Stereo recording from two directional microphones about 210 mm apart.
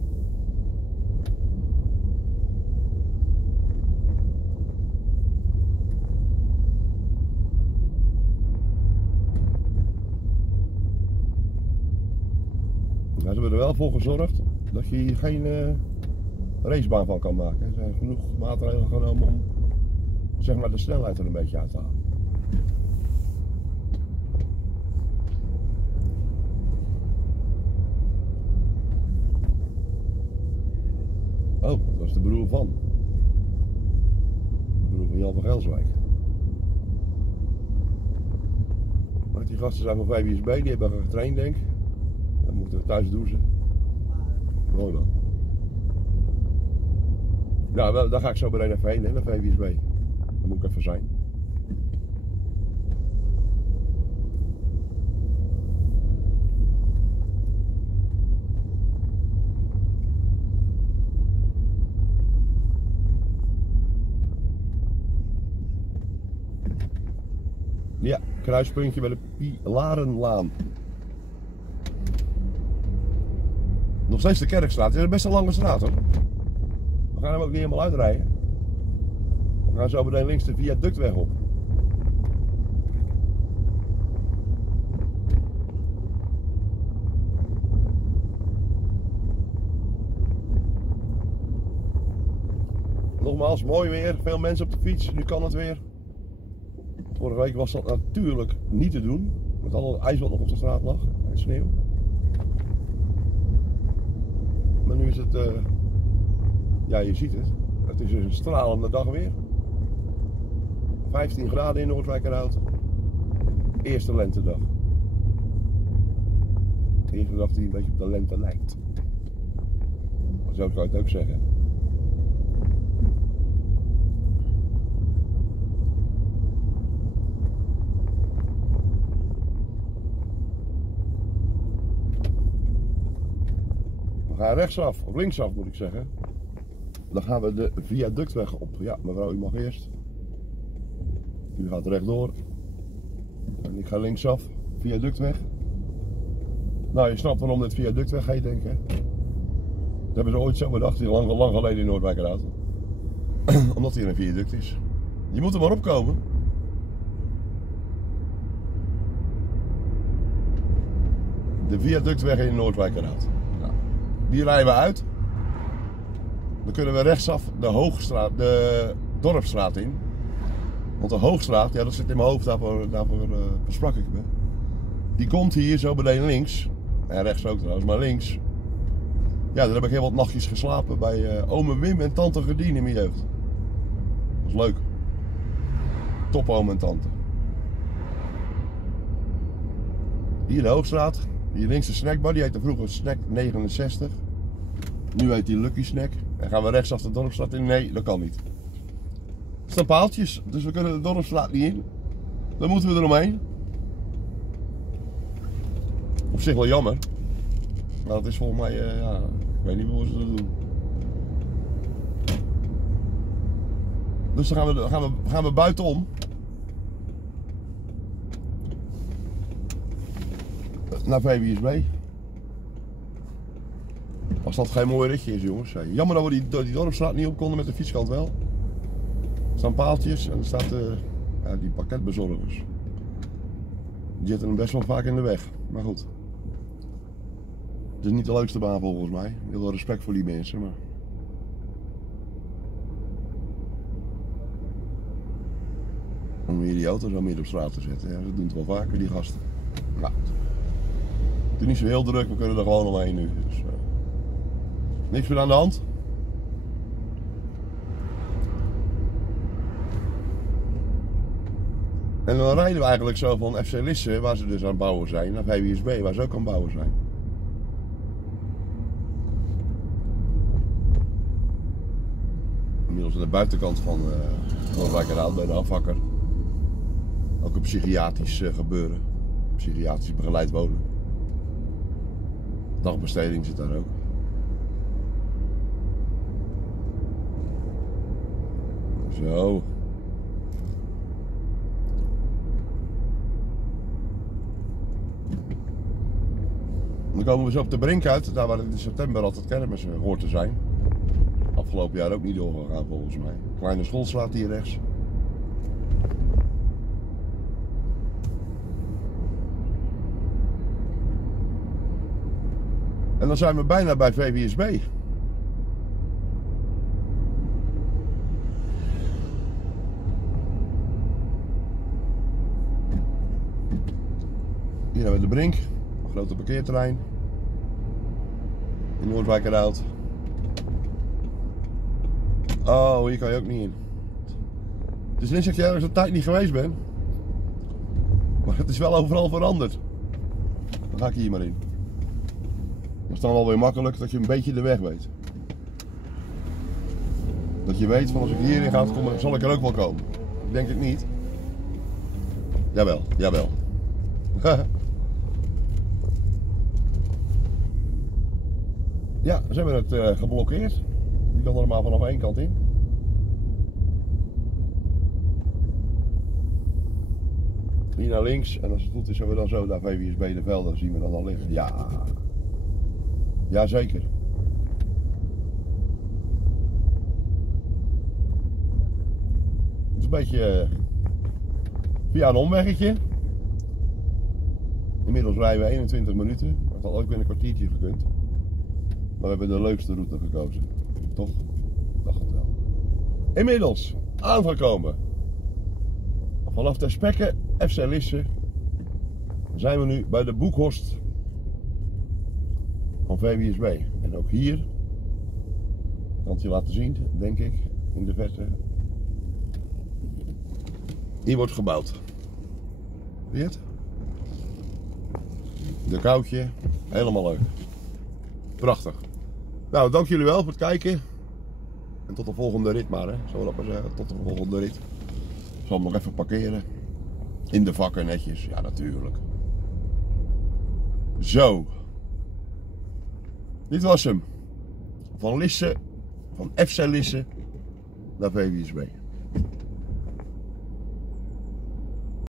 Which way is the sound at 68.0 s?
10° right (ahead or behind).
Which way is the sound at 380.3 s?
10° right (ahead or behind).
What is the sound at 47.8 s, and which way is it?
Speech, 10° right (ahead or behind).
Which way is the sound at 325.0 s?
35° right (ahead or behind).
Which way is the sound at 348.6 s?
10° right (ahead or behind).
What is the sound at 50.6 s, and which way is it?
Speech, 10° right (ahead or behind).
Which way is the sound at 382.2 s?
10° right (ahead or behind).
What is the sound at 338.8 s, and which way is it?
A man's voice, 10° right (ahead or behind).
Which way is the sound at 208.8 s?
10° right (ahead or behind).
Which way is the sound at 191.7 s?
35° right (ahead or behind).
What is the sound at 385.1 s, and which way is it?
Speech, 10° right (ahead or behind).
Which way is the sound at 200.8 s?
35° right (ahead or behind).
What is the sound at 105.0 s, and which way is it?
Speech, 5° right (ahead or behind).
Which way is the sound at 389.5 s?
40° right (ahead or behind).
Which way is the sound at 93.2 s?
10° right (ahead or behind).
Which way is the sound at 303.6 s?
10° right (ahead or behind).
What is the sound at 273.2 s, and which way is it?
Speech, 10° right (ahead or behind).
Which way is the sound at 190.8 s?
10° right (ahead or behind).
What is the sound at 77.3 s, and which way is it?
Speech, 10° right (ahead or behind).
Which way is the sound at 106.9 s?
10° right (ahead or behind).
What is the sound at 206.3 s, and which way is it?
Speech, 10° right (ahead or behind).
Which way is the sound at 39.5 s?
10° right (ahead or behind).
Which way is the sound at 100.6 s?
10° right (ahead or behind).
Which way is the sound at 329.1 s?
10° right (ahead or behind).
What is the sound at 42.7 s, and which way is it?
Speech, 10° right (ahead or behind).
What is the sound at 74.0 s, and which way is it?
Speech, 10° right (ahead or behind).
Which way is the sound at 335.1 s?
10° right (ahead or behind).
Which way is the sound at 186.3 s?
40° right (ahead or behind).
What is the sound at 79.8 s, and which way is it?
Speech, 10° right (ahead or behind).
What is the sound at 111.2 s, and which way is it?
Speech, 10° right (ahead or behind).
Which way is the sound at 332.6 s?
10° right (ahead or behind).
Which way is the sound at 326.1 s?
10° right (ahead or behind).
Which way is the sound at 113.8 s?
10° right (ahead or behind).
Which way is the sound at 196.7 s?
40° right (ahead or behind).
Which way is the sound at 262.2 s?
10° right (ahead or behind).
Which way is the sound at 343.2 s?
35° right (ahead or behind).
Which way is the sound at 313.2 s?
10° right (ahead or behind).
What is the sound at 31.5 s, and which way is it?
Speech, 35° right (ahead or behind).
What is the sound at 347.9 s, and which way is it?
Speech, 35° right (ahead or behind).